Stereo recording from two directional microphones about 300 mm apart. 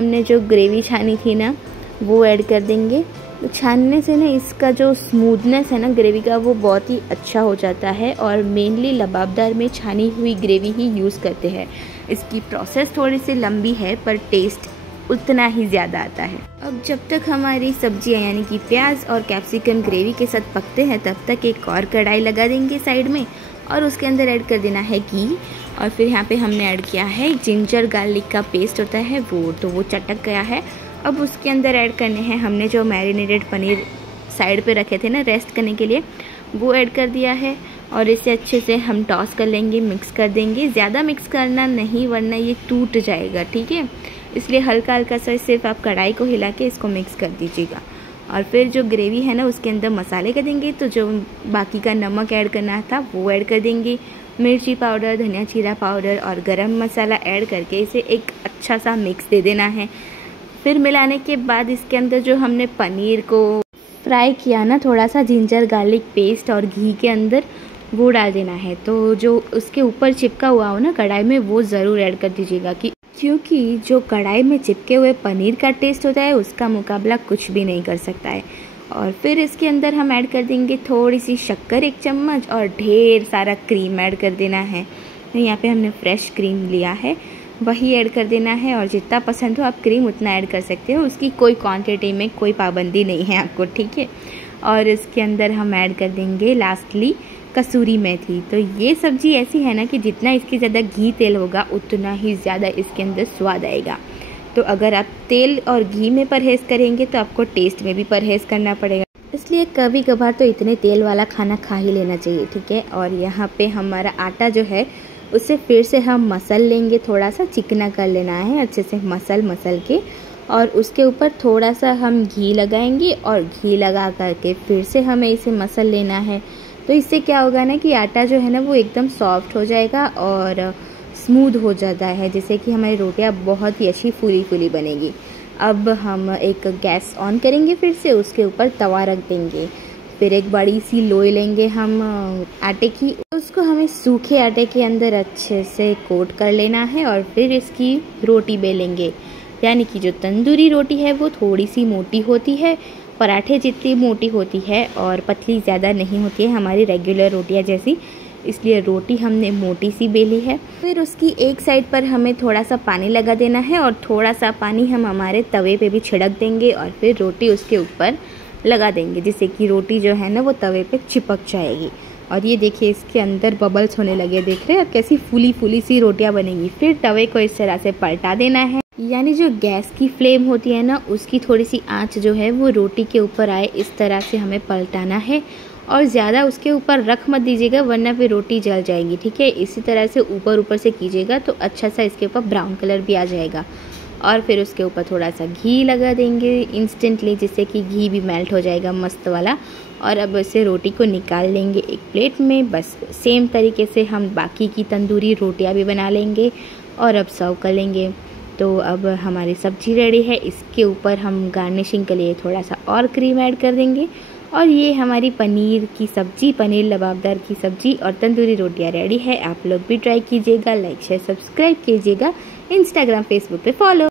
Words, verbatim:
हमने जो ग्रेवी छानी थी ना वो ऐड कर देंगे। तो छानने से ना इसका जो स्मूथनेस है ना ग्रेवी का वो बहुत ही अच्छा हो जाता है और मेनली लबाबदार में छानी हुई ग्रेवी ही यूज़ करते हैं। इसकी प्रोसेस थोड़ी सी लंबी है पर टेस्ट उतना ही ज़्यादा आता है। अब जब तक हमारी सब्जियां यानी कि प्याज और कैप्सिकम ग्रेवी के साथ पकते हैं तब तक एक और कढ़ाई लगा देंगे साइड में और उसके अंदर ऐड कर देना है घी। और फिर यहाँ पे हमने ऐड किया है जिंजर गार्लिक का पेस्ट होता है वो, तो वो चटक गया है। अब उसके अंदर ऐड करने हैं हमने जो मैरिनेटेड पनीर साइड पे रखे थे ना रेस्ट करने के लिए, वो ऐड कर दिया है और इसे अच्छे से हम टॉस कर लेंगे, मिक्स कर देंगे। ज़्यादा मिक्स करना नहीं वरना ये टूट जाएगा, ठीक है। इसलिए हल्का हल्का सा सिर्फ आप कढ़ाई को हिला के इसको मिक्स कर दीजिएगा। और फिर जो ग्रेवी है ना उसके अंदर मसाले कर देंगे। तो जो बाकी का नमक ऐड करना था वो ऐड कर देंगे, मिर्ची पाउडर, धनिया जीरा पाउडर और गरम मसाला ऐड करके इसे एक अच्छा सा मिक्स दे देना है। फिर मिलाने के बाद इसके अंदर जो हमने पनीर को फ्राई किया ना थोड़ा सा जिंजर गार्लिक पेस्ट और घी के अंदर, वो डाल देना है। तो जो उसके ऊपर चिपका हुआ हो ना कढ़ाई में वो ज़रूर ऐड कर दीजिएगा कि क्योंकि जो कढ़ाई में चिपके हुए पनीर का टेस्ट होता है उसका मुकाबला कुछ भी नहीं कर सकता है। और फिर इसके अंदर हम ऐड कर देंगे थोड़ी सी शक्कर एक चम्मच और ढेर सारा क्रीम ऐड कर देना है। तो यहाँ पे हमने फ्रेश क्रीम लिया है वही ऐड कर देना है और जितना पसंद हो आप क्रीम उतना ऐड कर सकते हो, उसकी कोई क्वांटिटी में कोई पाबंदी नहीं है आपको, ठीक है। और इसके अंदर हम ऐड कर देंगे लास्टली कसूरी मेथी। तो ये सब्ज़ी ऐसी है ना कि जितना इसके ज़्यादा घी तेल होगा उतना ही ज़्यादा इसके अंदर स्वाद आएगा। तो अगर आप तेल और घी में परहेज़ करेंगे तो आपको टेस्ट में भी परहेज़ करना पड़ेगा, इसलिए कभी कभार तो इतने तेल वाला खाना खा ही लेना चाहिए, ठीक है। और यहाँ पे हमारा आटा जो है उसे फिर से हम मसल लेंगे, थोड़ा सा चिकना कर लेना है अच्छे से मसल मसल के। और उसके ऊपर थोड़ा सा हम घी लगाएंगे और घी लगा करके फिर से हमें इसे मसल लेना है। तो इससे क्या होगा ना कि आटा जो है ना वो एकदम सॉफ्ट हो जाएगा और स्मूथ हो जाता है, जिससे कि हमारी रोटियां बहुत ही अच्छी फूली फूली बनेगी। अब हम एक गैस ऑन करेंगे, फिर से उसके ऊपर तवा रख देंगे। फिर एक बड़ी सी लोई लेंगे हम आटे की, उसको हमें सूखे आटे के अंदर अच्छे से कोट कर लेना है और फिर इसकी रोटी बेलेंगे। यानी कि जो तंदूरी रोटी है वो थोड़ी सी मोटी होती है, पराठे जितनी मोटी होती है और पतली ज़्यादा नहीं होती है हमारी रेगुलर रोटियां जैसी, इसलिए रोटी हमने मोटी सी बेली है। फिर उसकी एक साइड पर हमें थोड़ा सा पानी लगा देना है और थोड़ा सा पानी हम हमारे तवे पे भी छिड़क देंगे और फिर रोटी उसके ऊपर लगा देंगे, जिससे कि रोटी जो है ना वो तवे पे चिपक जाएगी। और ये देखिए इसके अंदर बबल्स होने लगे, देख रहे हैं अब कैसी फूली फूली सी रोटियां बनेंगी। फिर तवे को इस तरह से पलटा देना है, यानी जो गैस की फ्लेम होती है ना उसकी थोड़ी सी आंच जो है वो रोटी के ऊपर आए, इस तरह से हमें पलटाना है। और ज़्यादा उसके ऊपर रख मत दीजिएगा वरना फिर रोटी जल जाएगी, ठीक है। इसी तरह से ऊपर ऊपर से कीजिएगा तो अच्छा सा इसके ऊपर ब्राउन कलर भी आ जाएगा। और फिर उसके ऊपर थोड़ा सा घी लगा देंगे इंस्टेंटली, जिससे कि घी भी मेल्ट हो जाएगा मस्त वाला। और अब इसे रोटी को निकाल लेंगे एक प्लेट में। बस सेम तरीके से हम बाकी की तंदूरी रोटियां भी बना लेंगे और अब सर्व कर लेंगे। तो अब हमारी सब्ज़ी रेडी है। इसके ऊपर हम गार्निशिंग के लिए थोड़ा सा और क्रीम ऐड कर देंगे और ये हमारी पनीर की सब्ज़ी, पनीर लबाबदार की सब्ज़ी और तंदूरी रोटियां रेडी है। आप लोग भी ट्राई कीजिएगा, लाइक शेयर सब्सक्राइब कीजिएगा, इंस्टाग्राम फेसबुक पे फॉलो।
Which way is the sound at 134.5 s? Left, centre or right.
Centre.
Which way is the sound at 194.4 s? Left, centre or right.
Centre.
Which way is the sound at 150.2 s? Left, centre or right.
Centre.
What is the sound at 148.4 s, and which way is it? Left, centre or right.
A woman's voice, left.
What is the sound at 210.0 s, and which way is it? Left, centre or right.
A woman's voice, left.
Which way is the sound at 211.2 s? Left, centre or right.
Centre.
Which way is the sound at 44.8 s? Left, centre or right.
Centre.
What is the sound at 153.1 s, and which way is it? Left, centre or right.
A woman's voice, centre.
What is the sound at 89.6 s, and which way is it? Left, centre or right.
A woman's voice, centre.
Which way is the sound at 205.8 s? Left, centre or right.
Centre.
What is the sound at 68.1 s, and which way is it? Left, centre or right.
A woman's voice, centre.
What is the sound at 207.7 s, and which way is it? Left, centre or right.
A woman's voice, left.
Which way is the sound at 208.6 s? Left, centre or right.
Centre.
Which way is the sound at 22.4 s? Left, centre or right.
Centre.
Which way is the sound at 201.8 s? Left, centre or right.
Centre.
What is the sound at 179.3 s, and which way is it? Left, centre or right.
A woman's voice, centre.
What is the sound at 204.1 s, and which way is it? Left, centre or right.
Speech, centre.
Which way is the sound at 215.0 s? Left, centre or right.
Centre.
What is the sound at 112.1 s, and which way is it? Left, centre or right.
Speech, centre.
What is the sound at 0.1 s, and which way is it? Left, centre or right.
A woman's voice, centre.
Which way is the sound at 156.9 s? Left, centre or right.
Centre.